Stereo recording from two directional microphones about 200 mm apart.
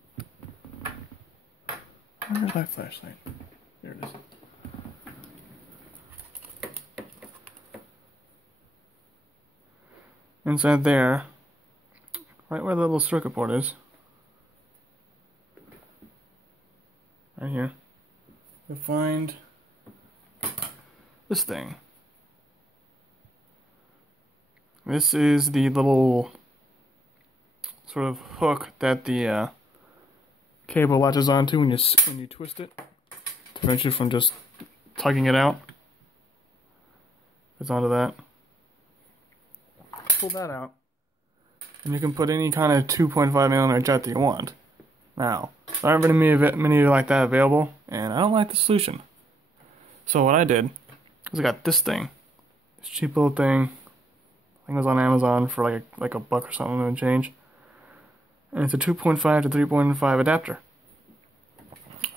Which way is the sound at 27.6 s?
Centre (ahead or behind).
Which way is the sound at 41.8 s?
15° right (ahead or behind).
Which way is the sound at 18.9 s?
45° right (ahead or behind).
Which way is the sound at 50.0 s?
40° right (ahead or behind).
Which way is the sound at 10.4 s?
5° right (ahead or behind).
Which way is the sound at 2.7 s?
50° left (ahead or behind).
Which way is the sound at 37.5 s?
Centre (ahead or behind).